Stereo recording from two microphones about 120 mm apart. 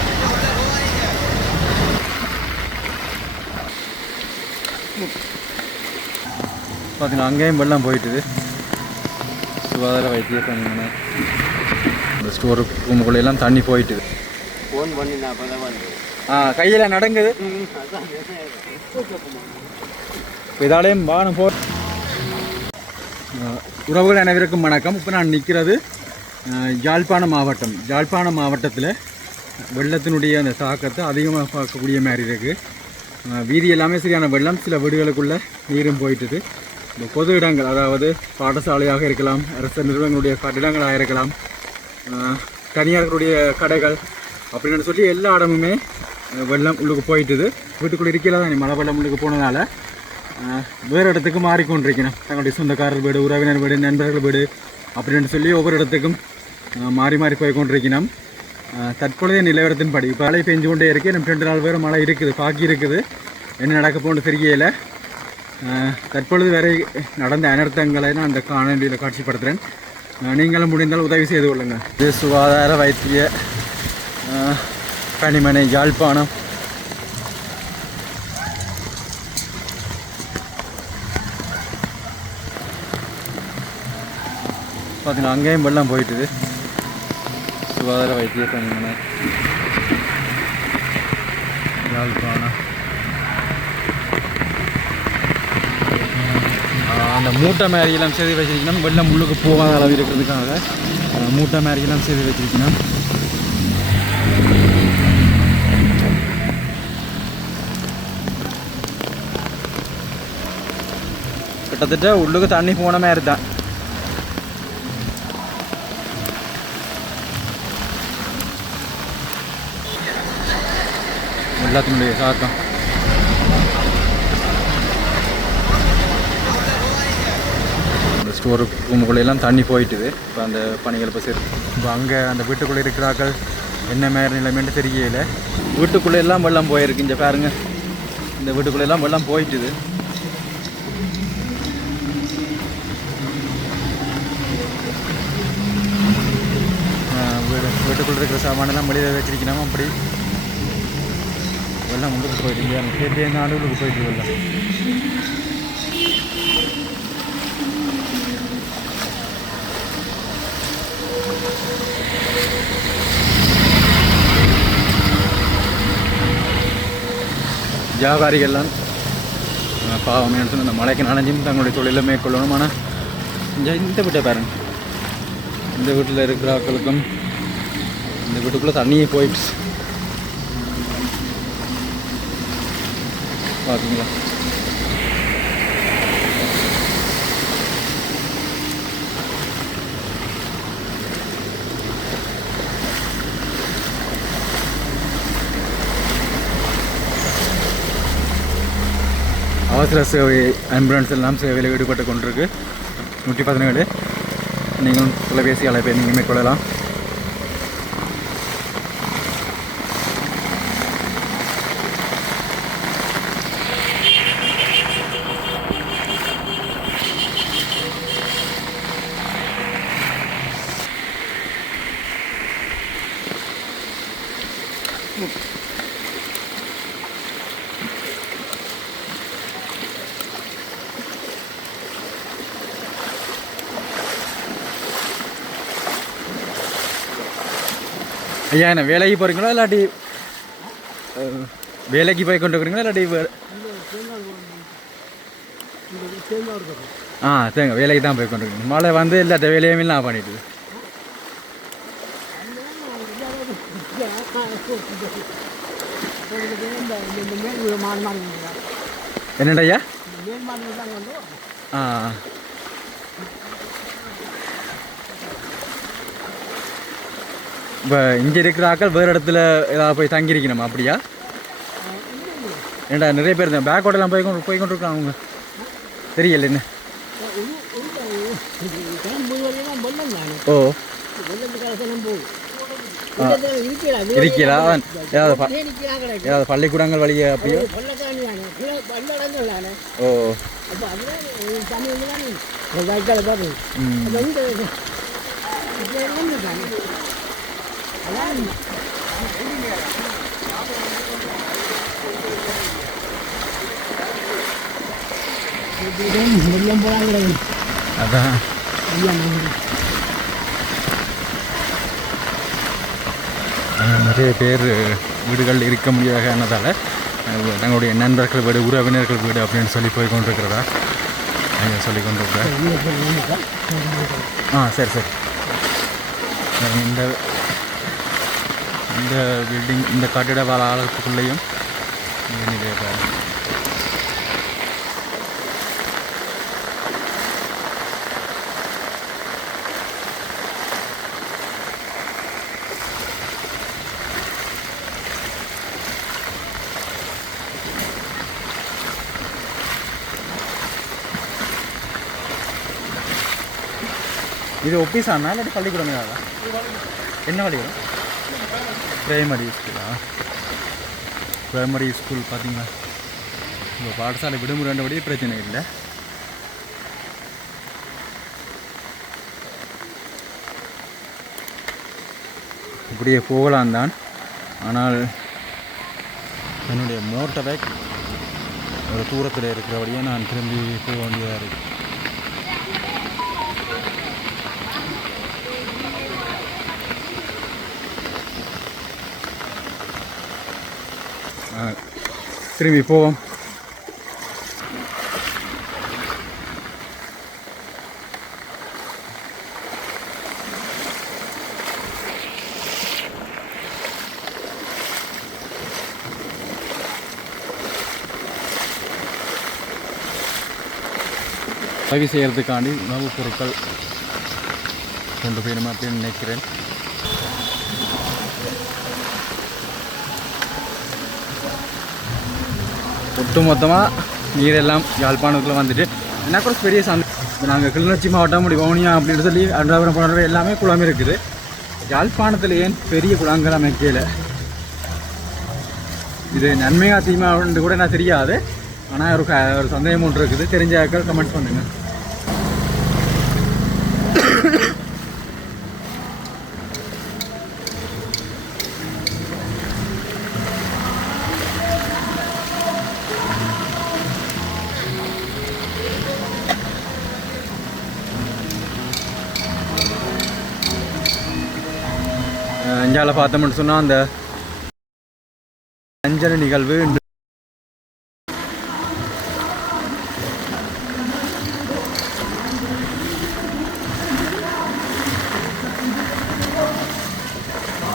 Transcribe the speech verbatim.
பார்த்தீங்கன்னா அங்கேயும் வெள்ளம் போயிட்டுது. சுகாதார வைத்தியர் இந்த ஸ்டோர் ரூமுக்குள்ளெல்லாம் தண்ணி போயிட்டுது. ஃபோன் பண்ணி ஆ கையில் நடங்குது. இதாலேயும் வாகனம் போ. உறவுகள் அனைவருக்கும் வணக்கம். இப்போ நான் நிற்கிறது யாழ்ப்பாணம் மாவட்டம். யாழ்ப்பாணம் மாவட்டத்தில் வெள்ளத்தினுடைய அந்த தாக்கத்தை அதிகமாக பார்க்கக்கூடிய மாதிரி இருக்குது. வீதி எல்லாமே சரியான வெள்ளம். சில வீடுகளுக்குள்ளே நீரும் போயிட்டுது. இந்த பொது இடங்கள், அதாவது பாடசாலையாக இருக்கலாம், அரசு நிறுவனங்களுடைய கட்டிடங்களாக இருக்கலாம், தனியார்களுடைய கடைகள் அப்படின்னு சொல்லி எல்லா இடமுமே வெள்ளம் உள்ளுக்கு போயிட்டுது. வீட்டுக்குள்ளே இருக்கிறதா மழை வெள்ளம் உள்ளுக்கு போனதால் வேறு இடத்துக்கு மாறிக்கொண்டிருக்கணும். தங்களுடைய சொந்தக்காரர் வீடு, உறவினர் வீடு, நண்பர்கள் வீடு அப்படின்னு சொல்லி ஒவ்வொரு இடத்துக்கும் மாறி மாறி போய் கொண்டிருக்கணும். தற்பொழுதைய நிலவரத்தின்படி இப்போ மழை பெஞ்சு கொண்டே இருக்குது. நம்ம ரெண்டு நாள் வேறு மழை இருக்குது, பாக்கி இருக்குது. என்ன நடக்க போகணும் தெரியல. தற்பொழுது வரை நடந்த அனர்த்தங்களை நான் அந்த காணொலியில் காட்சிப்படுத்துகிறேன். நீங்களும் முடிந்தால் உதவி செய்து கொள்ளுங்கள். இது சுகாதார வைத்திய பணிமனை யாழ்ப்பாணம். பார்த்தீங்கன்னா அங்கேயும் வெள்ளம் போயிட்டுது. சுகாதார வைத்திய பணிமனை யாழ்ப்பாணம். அந்த மூட்டை மேரியெல்லாம் செய்து வச்சிருக்கணும். வெள்ளம் உள்ளுக்கு போகாத அளவு இருக்கிறதுக்காக மூட்டை மேரியெல்லாம் செய்து வச்சிருக்கணும். கிட்டத்தட்ட உள்ளுக்கு தண்ணி போன மாதிரி தான். வெள்ளத்தினுடைய தாக்கம் ஸ்டோர் ரூமுக்குள்ளெல்லாம் தண்ணி போயிட்டுது. இப்போ அந்த பணிகள் இப்போ சரி. இப்போ அங்கே அந்த வீட்டுக்குள்ளே இருக்கிறார்கள் என்ன மாதிரி நிலைமைன்னு தெரியல. வீட்டுக்குள்ளே எல்லாம் வெள்ளம் போயிருக்கு. இங்கே பாருங்கள், இந்த வீட்டுக்குள்ளெல்லாம் வெள்ளம் போயிட்டுது. வீடு வீட்டுக்குள்ளே இருக்கிற சாமானெல்லாம் வெளியில் வச்சிருக்கணும். அப்படி வெள்ளம் உள்ளுக்கு போயிட்டு அந்த கேட்டே நாடுகளுக்கு போயிட்டு வெள்ளம். வியாபாரிகள்லாம் பாவம் சொன்ன இந்த மழைக்கு நனைஞ்சும் தங்களுடைய தொழிலை மேற்கொள்ளணும். ஆனால் இங்கே இந்த வீட்டை பாருங்க, இந்த வீட்டில் இருக்கிற ஆட்களுக்கும் இந்த வீட்டுக்குள்ளே தண்ணியே போயிடுச்சு. பார்த்தீங்களா? அவசர சேவை ஆம்புலன்ஸ் எல்லாம் சேவையில் ஈடுபட்டு கொண்டிருக்கு. நூற்றி பதினேழு நீங்களும் தொலைபேசி அழைப்பை நீங்கள் மேற்கொள்ளலாம். ஐயா, என்ன வேலைக்கு போகிறீங்களா இல்லாட்டி வேலைக்கு போய் கொண்டு இருக்கிறீங்களா இல்லாட்டி ஆ தேங்க வேலைக்கு தான் போய் கொண்டிருக்கேன். மழை வந்து எல்லாத்த வேலையும் இல்லாமல் பண்ணிட்டு என்னடையா? ஆ இப்போ இங்கே இருக்கிற ஆக்கள் வேறு இடத்துல ஏதாவது போய் தங்கியிருக்கணுமா? அப்படியா? ஏண்டா நிறைய பேர் தான் பேக் ஹோட்டலாம் போய் கொண்டு போய் கொண்டு இருக்காங்க. அவங்க தெரியல என்ன? ஓ இருக்கீங்களா? ஏதாவது ஏதாவது பள்ளிக்கூடங்கள் வழியே அப்படியே? ஓ அதான் நிறைய பேர் வீடுகளில் இருக்க முடியாத காரணத்தால் தங்களுடைய நண்பர்கள் வீடு உறவினர்கள் வீடு அப்படின்னு சொல்லி போய் கொண்டிருக்கிறதா அங்கே சொல்லி கொண்டிருக்கிறேன். ஆ சரி சரி. இந்த இந்த பில்டிங் இந்த கட்டிட வளாகத்துக்குள்ளேயும் நிறைய இது ஒப்பீஸாண்ணா இல்லாட்டி பள்ளிக்கூடமே தான்? என்ன பள்ளிக்கூடம்? பிரைமரி ஸ்கூலா? பிரைமரி ஸ்கூல் பார்த்தீங்களா? இப்போ பாடசாலை விடுமுறைன்றபடி பிரச்சனை இல்லை. இப்படியே போகலாம் தான். ஆனால் என்னுடைய மோட்டர் பைக் ஒரு தூரத்தில் இருக்கிறபடியே நான் திரும்பி போக வேண்டியதாக இருக்குது. திரும்பி போவோம். உதவி செய்கிறதுக்காண்டி உணவுப் பொருட்கள் கொண்டு போயிடுமா அப்படின்னு நினைக்கிறேன். ஒட்டு மொத்தமாக நீரெல்லாம் யாழ்ப்பாணத்துக்குள்ளே வந்துட்டு என்ன கூட பெரிய சந்தை. இப்போ நாங்கள் கிளிநொச்சி மாவட்டம் முடி வவுனியா அப்படின்னு சொல்லி அன்றாபுரம் போனது எல்லாமே குளம் இருக்குது. யாழ்ப்பாணத்தில் ஏன் பெரிய குளங்கள் அமைக்கல? இது நன்மையாக தீமான்னு கூட நான் தெரியாது. ஆனால் ஒரு ஒரு சந்தேகம் ஒன்று இருக்குது. தெரிஞ்ச ஆட்கள் கமெண்ட் பண்ணுங்கள். அஞ்சால பார்த்தோம்னு சொன்னால் அந்த அஞ்சலி நிகழ்வு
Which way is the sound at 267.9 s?
15° left (ahead or behind).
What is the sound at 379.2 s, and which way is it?
Speech, 20° left (ahead or behind).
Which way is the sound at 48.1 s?
10° left (ahead or behind).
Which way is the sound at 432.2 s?
15° left (ahead or behind).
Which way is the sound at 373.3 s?
10° left (ahead or behind).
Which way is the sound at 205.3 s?
5° left (ahead or behind).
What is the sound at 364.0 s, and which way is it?
Speech, centre (ahead or behind).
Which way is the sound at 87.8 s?
15° left (ahead or behind).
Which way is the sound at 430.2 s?
Centre (ahead or behind).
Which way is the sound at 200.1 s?
20° left (ahead or behind).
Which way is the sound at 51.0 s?
5° left (ahead or behind).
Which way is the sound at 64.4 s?
10° left (ahead or behind).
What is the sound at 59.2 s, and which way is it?
Speech, 5° left (ahead or behind).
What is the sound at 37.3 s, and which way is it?
Speech, 15° left (ahead or behind).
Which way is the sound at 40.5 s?
15° left (ahead or behind).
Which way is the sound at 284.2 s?
Centre (ahead or behind).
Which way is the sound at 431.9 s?
5° left (ahead or behind).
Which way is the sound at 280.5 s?
20° right (ahead or behind).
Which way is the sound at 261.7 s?
5° right (ahead or behind).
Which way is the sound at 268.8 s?
10° right (ahead or behind).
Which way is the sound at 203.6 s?
15° left (ahead or behind).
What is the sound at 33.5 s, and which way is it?
Speech, 10° left (ahead or behind).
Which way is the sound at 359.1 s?
15° left (ahead or behind).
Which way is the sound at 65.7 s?
10° left (ahead or behind).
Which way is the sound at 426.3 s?
20° left (ahead or behind).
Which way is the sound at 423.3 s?
25° left (ahead or behind).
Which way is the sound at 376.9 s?
15° left (ahead or behind).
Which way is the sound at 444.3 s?
10° right (ahead or behind).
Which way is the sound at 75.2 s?
20° left (ahead or behind).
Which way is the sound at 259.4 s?
25° left (ahead or behind).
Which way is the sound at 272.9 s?
5° right (ahead or behind).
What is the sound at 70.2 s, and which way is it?
Speech, 15° left (ahead or behind).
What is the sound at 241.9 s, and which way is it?
Speech, 5° left (ahead or behind).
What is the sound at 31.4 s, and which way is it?
Speech, 10° right (ahead or behind).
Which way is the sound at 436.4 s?
10° left (ahead or behind).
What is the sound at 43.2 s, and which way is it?
Speech, 10° left (ahead or behind).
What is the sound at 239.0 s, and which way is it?
Speech, 5° left (ahead or behind).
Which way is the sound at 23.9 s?
10° left (ahead or behind).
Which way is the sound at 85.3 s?
10° left (ahead or behind).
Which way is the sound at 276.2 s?
20° left (ahead or behind).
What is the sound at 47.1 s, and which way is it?
Speech, 15° left (ahead or behind).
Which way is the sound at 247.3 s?
10° left (ahead or behind).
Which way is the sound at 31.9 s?
10° left (ahead or behind).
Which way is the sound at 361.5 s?
20° left (ahead or behind).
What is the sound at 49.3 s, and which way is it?
Speech, 15° left (ahead or behind).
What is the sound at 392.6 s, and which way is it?
Speech, 20° left (ahead or behind).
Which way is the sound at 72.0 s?
20° left (ahead or behind).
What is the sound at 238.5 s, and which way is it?
Speech, 5° left (ahead or behind).